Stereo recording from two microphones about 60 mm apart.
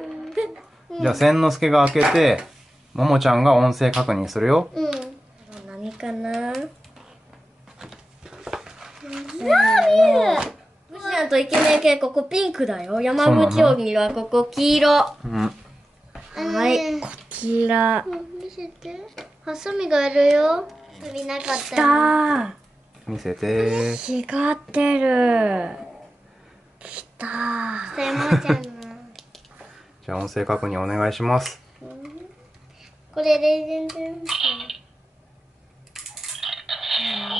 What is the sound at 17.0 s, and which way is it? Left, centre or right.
Speech, right.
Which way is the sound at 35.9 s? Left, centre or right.
Centre.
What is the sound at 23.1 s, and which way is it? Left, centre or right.
Speech, centre.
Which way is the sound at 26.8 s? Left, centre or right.
Centre.